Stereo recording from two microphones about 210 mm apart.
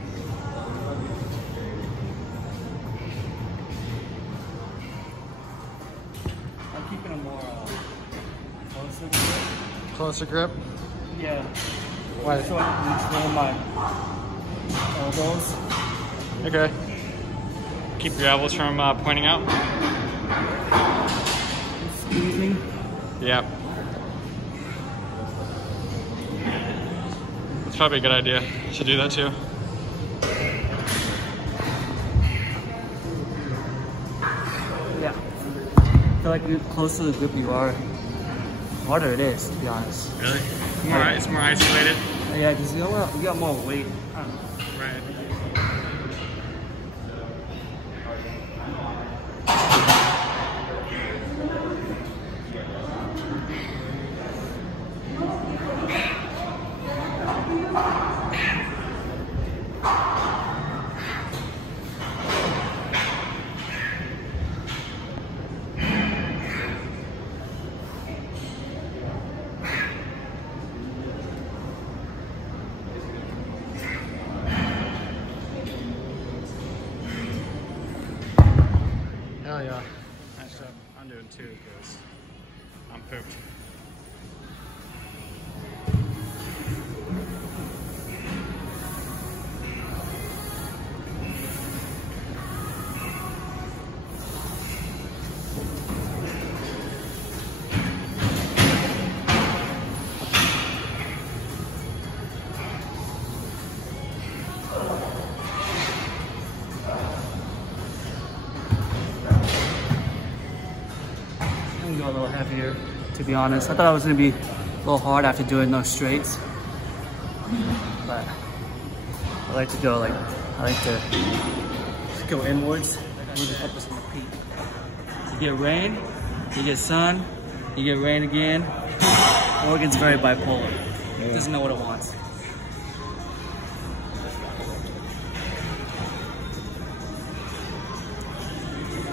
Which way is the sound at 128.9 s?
30° left (ahead or behind).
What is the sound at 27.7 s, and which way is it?
A man's voice, centre (ahead or behind).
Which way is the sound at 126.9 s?
10° left (ahead or behind).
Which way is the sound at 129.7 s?
10° left (ahead or behind).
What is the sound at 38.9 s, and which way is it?
Speech, 15° left (ahead or behind).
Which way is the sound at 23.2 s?
5° left (ahead or behind).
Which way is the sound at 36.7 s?
20° left (ahead or behind).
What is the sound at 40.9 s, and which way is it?
Speech, 5° left (ahead or behind).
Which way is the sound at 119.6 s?
5° left (ahead or behind).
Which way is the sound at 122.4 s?
10° left (ahead or behind).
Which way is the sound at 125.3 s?
10° left (ahead or behind).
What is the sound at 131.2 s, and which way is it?
A man's voice, 30° left (ahead or behind).